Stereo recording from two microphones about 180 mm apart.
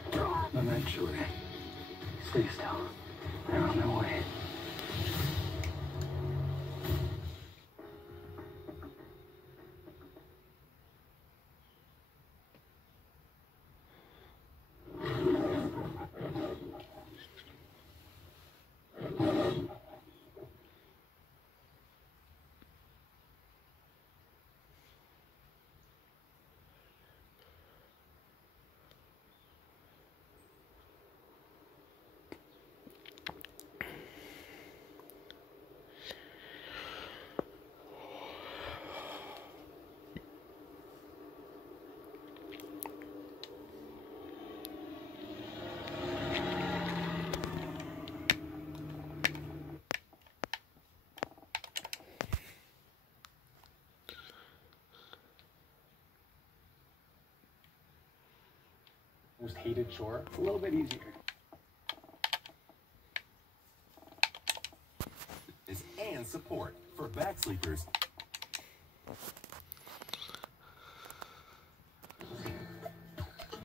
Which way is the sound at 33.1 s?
Centre (ahead or behind).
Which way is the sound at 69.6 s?
Centre (ahead or behind).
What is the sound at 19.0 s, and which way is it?
Roar, centre (ahead or behind).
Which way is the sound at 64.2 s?
55° right (ahead or behind).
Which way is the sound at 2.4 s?
5° right (ahead or behind).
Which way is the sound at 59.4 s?
5° right (ahead or behind).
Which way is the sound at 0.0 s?
Centre (ahead or behind).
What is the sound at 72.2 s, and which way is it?
Music, centre (ahead or behind).